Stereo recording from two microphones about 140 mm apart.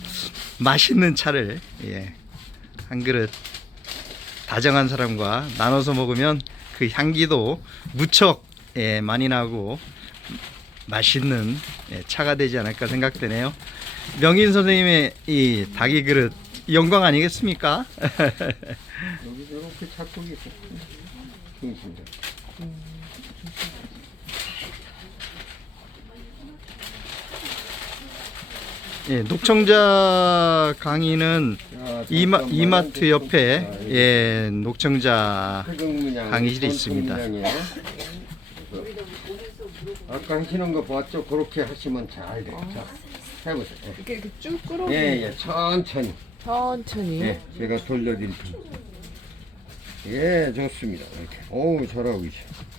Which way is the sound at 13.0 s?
15° right (ahead or behind).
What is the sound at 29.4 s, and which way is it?
Speech, 20° right (ahead or behind).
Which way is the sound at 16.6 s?
20° right (ahead or behind).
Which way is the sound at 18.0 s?
10° right (ahead or behind).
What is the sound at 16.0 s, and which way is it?
Speech, 5° right (ahead or behind).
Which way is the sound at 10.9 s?
20° right (ahead or behind).